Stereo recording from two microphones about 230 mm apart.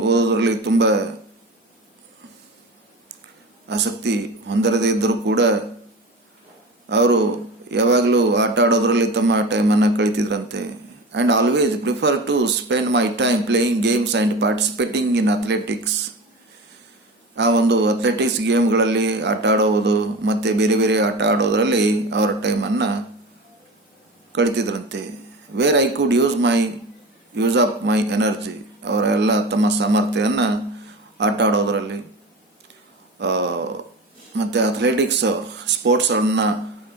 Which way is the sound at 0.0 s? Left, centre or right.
Right.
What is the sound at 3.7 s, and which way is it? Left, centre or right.
A man's voice, right.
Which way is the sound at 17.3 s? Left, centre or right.
Right.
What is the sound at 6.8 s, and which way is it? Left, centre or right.
A man's voice, right.